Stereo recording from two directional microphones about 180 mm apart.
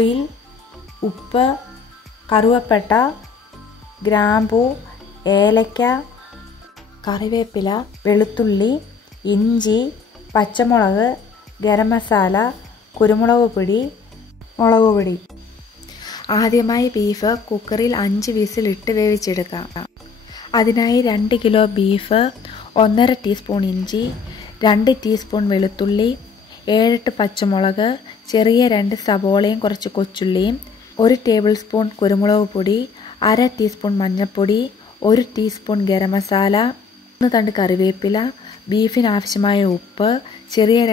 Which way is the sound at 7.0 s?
20° left (ahead or behind).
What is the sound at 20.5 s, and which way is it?
Speech, 20° left (ahead or behind).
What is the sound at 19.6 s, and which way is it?
Music, 25° left (ahead or behind).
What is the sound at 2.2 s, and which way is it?
Speech, 30° left (ahead or behind).